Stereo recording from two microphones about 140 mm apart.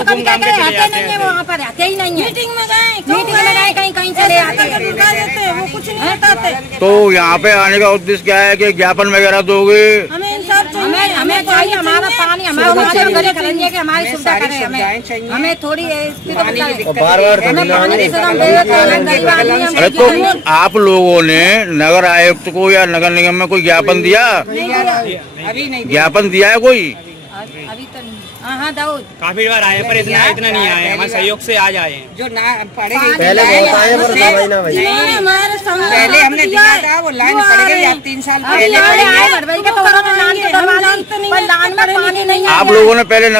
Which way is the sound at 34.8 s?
15° right (ahead or behind).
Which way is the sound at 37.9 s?
45° right (ahead or behind).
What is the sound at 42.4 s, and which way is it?
Speech, 10° right (ahead or behind).